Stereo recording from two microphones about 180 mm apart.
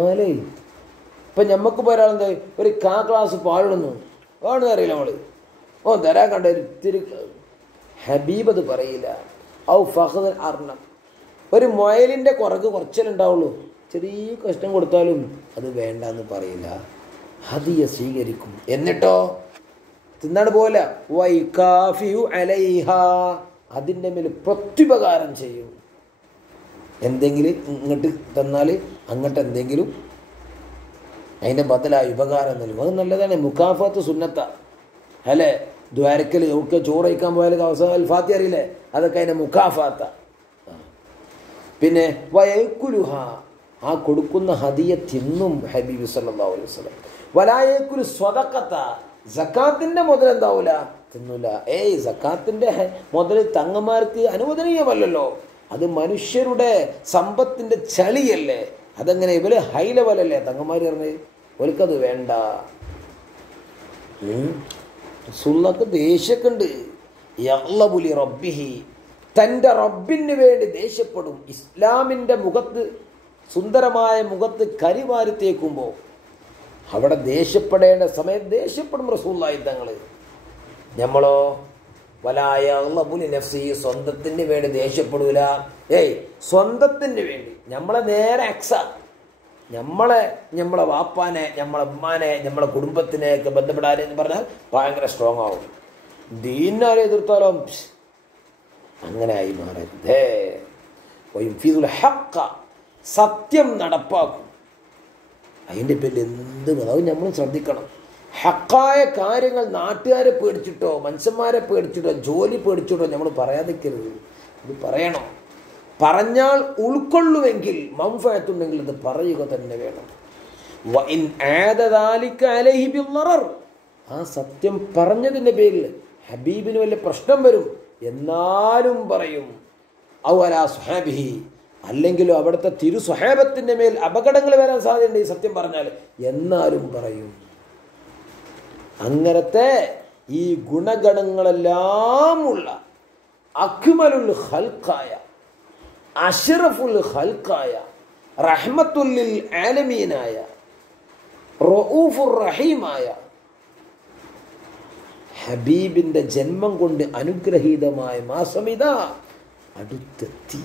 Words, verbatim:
അല്ലേ ഇപ്പം ഞമ്മക്കിപ്പോൾ ഒരാളെന്താ ഒരു കാ ക്ലാസ് പാടുന്നു വേണമെന്ന് അറിയില്ല നമ്മൾ ഓ തരാൻ കണ്ട ഒത്തിരി ഹബീബ് അത് പറയില്ല. ഔ ഫഹദ് അർണം ഒരു മുയലിൻ്റെ കുറക്ക് കുറച്ചിലുണ്ടാവുള്ളൂ, ചെറിയ കഷ്ടം കൊടുത്താലും അത് വേണ്ടെന്ന് പറയില്ല, ഹദിയ സ്വീകരിക്കും. എന്നിട്ടോ തിന്നാണ് പോലെ വൈ കാഫിയു അലൈഹ അതിൻ്റെ മേൽ പ്രത്യുപകാരം ചെയ്യും. എന്തെങ്കിലും ഇങ്ങോട്ട് തന്നാൽ അങ്ങോട്ട് എന്തെങ്കിലും അതിൻ്റെ ബദലായി ഉപകാരം നൽകും. അത് നല്ലതാണ്. മുക്കാഫത്ത് സുന്നത്ത അല്ലേ? ദ്വാരക്കൽ ഒക്കെ ചോറ് കഴിക്കാൻ പോയാൽ അവസാനം ഫാത്തി അറിയില്ലേ, അതൊക്കെ അതിൻ്റെ മുക്കാഫാത്ത. പിന്നെ വയക്കുലുഹ ആ കൊടുക്കുന്ന ഹദിയ തിന്നും ഹബീബ് സല്ലല്ലാഹു അലൈഹി വസല്ലം. വലായക്കുലു സ്വദഖത സക്കാത്തിൻ്റെ മുതൽ എന്താവൂല തിന്നൂല. ഏയ് സക്കാത്തിൻ്റെ മുതൽ തങ്ങന്മാർക്ക് അനുവദനീയമല്ലല്ലോ, അത് മനുഷ്യരുടെ സമ്പത്തിൻ്റെ ചളിയല്ലേ, അതങ്ങനെ ഇവര് ഹൈ ലെവലല്ലേ തങ്ങന്മാർ പറഞ്ഞ് ഓൽക്കത് വേണ്ട. റസൂലുള്ളാഹിക്ക് ദേഷ്യമൊക്കെ ഉണ്ട്. യഗ്ളബുലി റബ്ബിഹി തൻ്റെ റബ്ബിന് വേണ്ടി ദേഷ്യപ്പെടും. ഇസ്ലാമിൻ്റെ മുഖത്ത് സുന്ദരമായ മുഖത്ത് കരിവാരി തേക്കുമ്പോൾ അവിടെ ദേഷ്യപ്പെടേണ്ട സമയത്ത് ദേഷ്യപ്പെടും റസൂലുള്ളാഹി തങ്ങൾ. നമ്മളോ വലായ യഗ്ളബുലി നഫ്സി സ്വന്തത്തിന് വേണ്ടി ദേഷ്യപ്പെടൂല. ഏയ് സ്വന്തത്തിന് വേണ്ടി നമ്മളെ നേരെ അക്സ നമ്മളെ നമ്മളെ വാപ്പാനെ നമ്മളെ ഉമ്മാനെ നമ്മളെ കുടുംബത്തിനെയൊക്കെ ബന്ധപ്പെടാനെന്ന് പറഞ്ഞാൽ ഭയങ്കര സ്ട്രോങ് ആവും. ദീനാരെ എതിർത്താലോ അങ്ങനെ ആയി മാറരുതേ. സത്യം നടപ്പാക്കും. അതിൻ്റെ പേരിൽ എന്ത് അത് നമ്മൾ ശ്രദ്ധിക്കണം. ഹക്കായ കാര്യങ്ങൾ നാട്ടുകാരെ പേടിച്ചിട്ടോ മനുഷ്യന്മാരെ പേടിച്ചിട്ടോ ജോലി പേടിച്ചിട്ടോ നമ്മൾ പറയാതിരിക്കരുത്. ഇത് പറയണം. പറഞ്ഞാൽ ഉൾക്കൊള്ളുമെങ്കിൽ മൻഫഅത്തുണ്ടെങ്കിൽ അത് പറയുക തന്നെ വേണം. വഇൻ ആദ ദാലിക അലൈഹി ബിദ്ദറർ ആ സത്യം പറഞ്ഞതിൻ്റെ പേരിൽ ഹബീബിന് വല്ല പ്രശ്നം വരും എന്നാലും പറയും. ഔ അലാ സുഹാബിഹി അല്ലെങ്കിലും അവിടുത്തെ തിരു സുഹാബത്തിൻ്റെ മേൽ അപകടങ്ങൾ വരാൻ സാധ്യതയുണ്ട് ഈ സത്യം പറഞ്ഞാൽ എന്നാലും പറയും. അങ്ങനത്തെ ഈ ഗുണഗണങ്ങളെല്ലാം ഉള്ള അക്മലുൽ ഖൽഖായ അഷ്റഫുൽ ഖൽഖായ റഹ്മത്തുൽ ലിൽ ആലമീനായ റഊഫുർ റഹീമായ ഹബീബിൻ്റെ ജന്മം കൊണ്ട് അനുഗ്രഹീതമായ മാസം ഇതാ അടുത്തെത്തി.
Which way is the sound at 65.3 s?
5° right (ahead or behind).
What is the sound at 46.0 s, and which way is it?
A man's voice, 10° left (ahead or behind).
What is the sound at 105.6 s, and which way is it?
Speech, centre (ahead or behind).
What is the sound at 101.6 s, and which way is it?
Speech, 10° left (ahead or behind).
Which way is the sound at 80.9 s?
15° left (ahead or behind).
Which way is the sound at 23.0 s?
5° left (ahead or behind).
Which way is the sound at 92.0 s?
10° left (ahead or behind).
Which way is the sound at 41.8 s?
Centre (ahead or behind).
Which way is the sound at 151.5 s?
10° right (ahead or behind).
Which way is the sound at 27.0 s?
Centre (ahead or behind).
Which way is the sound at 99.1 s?
10° left (ahead or behind).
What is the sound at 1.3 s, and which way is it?
A man's voice, 5° left (ahead or behind).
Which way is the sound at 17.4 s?
10° left (ahead or behind).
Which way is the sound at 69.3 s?
5° left (ahead or behind).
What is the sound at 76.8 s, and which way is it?
A man's voice, 5° left (ahead or behind).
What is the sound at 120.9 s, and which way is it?
A man's voice, 5° right (ahead or behind).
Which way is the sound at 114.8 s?
5° left (ahead or behind).